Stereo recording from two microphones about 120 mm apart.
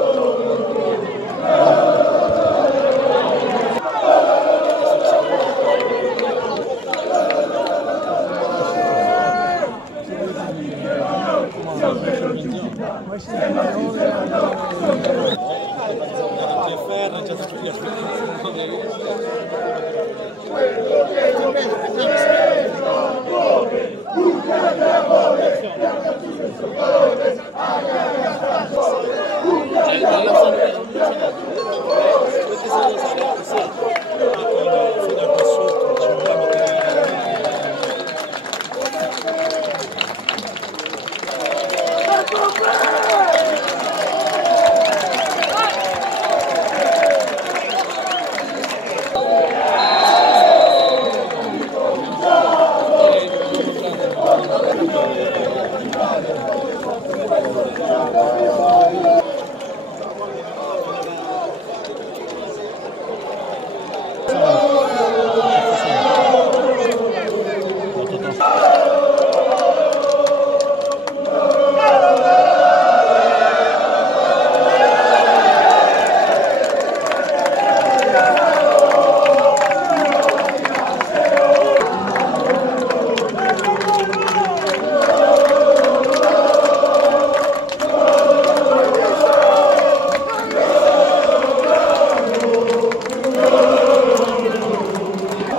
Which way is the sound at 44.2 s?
35° left (ahead or behind).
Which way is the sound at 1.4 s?
40° left (ahead or behind).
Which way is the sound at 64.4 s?
Centre (ahead or behind).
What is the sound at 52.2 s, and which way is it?
Battle cry, 40° left (ahead or behind).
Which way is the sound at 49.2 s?
45° left (ahead or behind).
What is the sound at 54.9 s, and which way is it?
Run, 45° left (ahead or behind).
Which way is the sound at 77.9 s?
20° left (ahead or behind).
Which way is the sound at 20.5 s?
25° left (ahead or behind).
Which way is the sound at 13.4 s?
25° left (ahead or behind).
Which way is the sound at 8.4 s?
35° left (ahead or behind).